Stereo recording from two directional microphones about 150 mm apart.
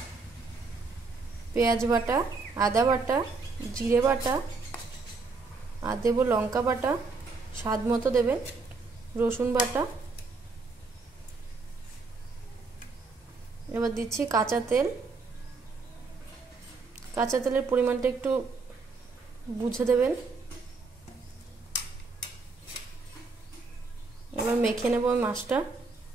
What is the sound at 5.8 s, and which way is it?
Speech, 20° right (ahead or behind).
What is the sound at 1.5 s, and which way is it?
A woman's voice, 20° right (ahead or behind).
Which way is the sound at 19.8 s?
15° right (ahead or behind).